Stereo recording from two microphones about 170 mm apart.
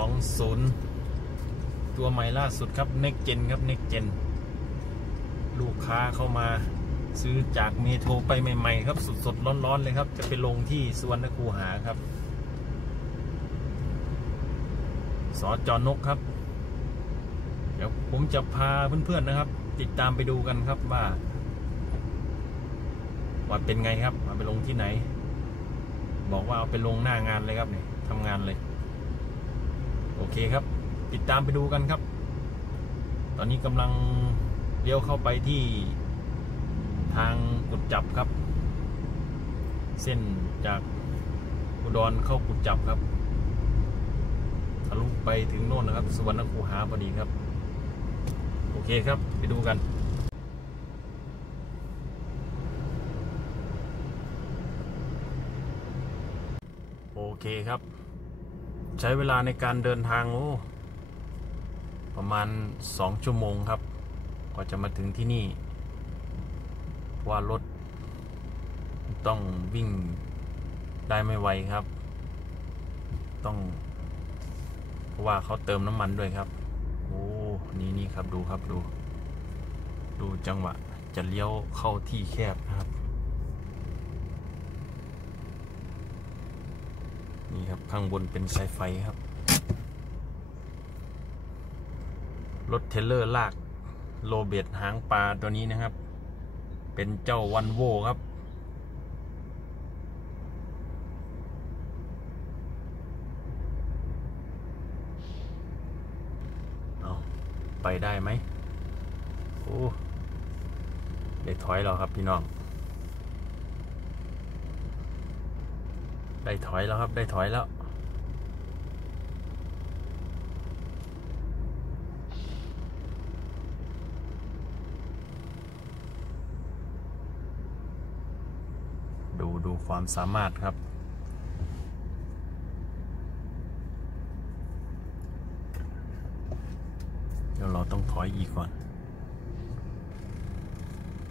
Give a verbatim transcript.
สองศูนย์ตัวใหม่ล่าสุดครับ Next Gen ครับ Next Gen ลูกค้าเข้ามาซื้อจากเมโทรไปใหม่ๆครับสดๆร้อนๆเลยครับจะไปลงที่สุวรรณคูหาครับสจ.นกครับเดี๋ยวผมจะพาเพื่อนๆนะครับติดตามไปดูกันครับว่าว่าเป็นไงครับเอาไปลงที่ไหนบอกว่าเอาไปลงหน้างานเลยครับนี่ทำงานเลยโอเคครับติดตามไปดูกันครับตอนนี้กำลังเลี้ยวเข้าไปที่ทางกุดจับครับเส้นจากอุดรเข้ากุดจับครับทะลุไปถึงโน่นนะครับสุวรรณคูหาพอดีครับโอเคครับไปดูกันโอเคครับใช้เวลาในการเดินทางโอ้ประมาณสองชั่วโมงครับกว่าจะมาถึงที่นี่ว่ารถต้องวิ่งได้ไม่ไวครับต้องเพราะว่าเขาเติมน้ำมันด้วยครับโอ้นี่นี่ครับดูครับดูดูจังหวะจะเลี้ยวเข้าที่แคบนะครับนี่ครับข้างบนเป็นสายไฟครับรถเทรลเลอร์ลากโลเบตหางปลาตัวนี้นะครับเป็นเจ้าวันโวครับเอาไปได้ไหมโอ้เดี๋ยวถอยแล้วครับพี่น้องได้ถอยแล้วครับได้ถอยแล้วดูดูความสามารถครับเดี๋ยวเราต้องถอยอีกก่อน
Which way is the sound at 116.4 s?
5° right (ahead or behind).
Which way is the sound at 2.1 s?
20° right (ahead or behind).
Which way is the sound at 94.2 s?
Centre (ahead or behind).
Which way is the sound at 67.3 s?
10° right (ahead or behind).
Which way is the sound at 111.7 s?
10° right (ahead or behind).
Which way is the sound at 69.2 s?
5° right (ahead or behind).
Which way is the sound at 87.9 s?
5° right (ahead or behind).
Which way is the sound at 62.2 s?
10° right (ahead or behind).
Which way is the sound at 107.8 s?
5° right (ahead or behind).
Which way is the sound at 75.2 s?
5° right (ahead or behind).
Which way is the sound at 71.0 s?
10° right (ahead or behind).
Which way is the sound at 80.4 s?
Centre (ahead or behind).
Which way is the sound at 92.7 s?
10° left (ahead or behind).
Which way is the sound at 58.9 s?
5° right (ahead or behind).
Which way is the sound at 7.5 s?
20° right (ahead or behind).